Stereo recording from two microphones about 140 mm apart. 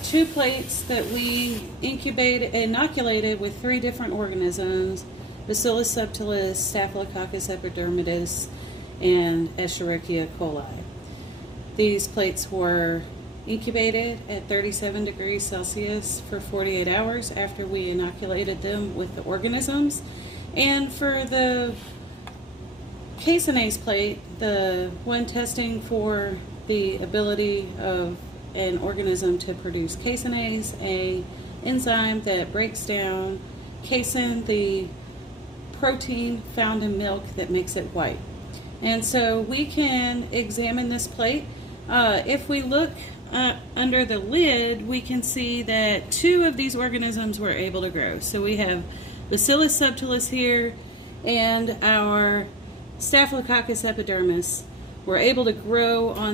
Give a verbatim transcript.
two plates that we incubated, inoculated with three different organisms: Bacillus subtilis, Staphylococcus epidermidis, and Escherichia coli. These plates were incubated at thirty-seven degrees Celsius for forty-eight hours after we inoculated them with the organisms. And for the Caseinace plate, the one testing for the ability of an organism to produce caseinace, a enzyme that breaks down casein, the protein found in milk that makes it white. And so we can examine this plate. Uh, if we look uh, under the lid, we can see that two of these organisms were able to grow. So we have Bacillus subtilis here, and our Staphylococcus epidermis were able to grow on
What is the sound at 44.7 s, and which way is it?
Speech, 55° left (ahead or behind).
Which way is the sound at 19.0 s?
35° left (ahead or behind).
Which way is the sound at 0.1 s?
30° left (ahead or behind).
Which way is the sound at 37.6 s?
35° left (ahead or behind).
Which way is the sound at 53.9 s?
35° left (ahead or behind).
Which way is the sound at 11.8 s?
35° left (ahead or behind).